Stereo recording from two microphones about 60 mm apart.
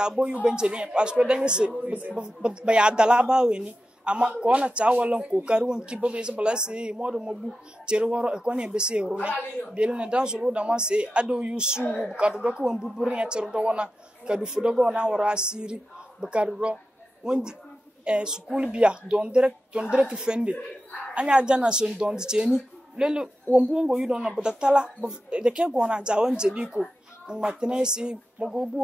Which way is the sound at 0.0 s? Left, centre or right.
Centre.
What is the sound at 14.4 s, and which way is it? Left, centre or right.
Speech, centre.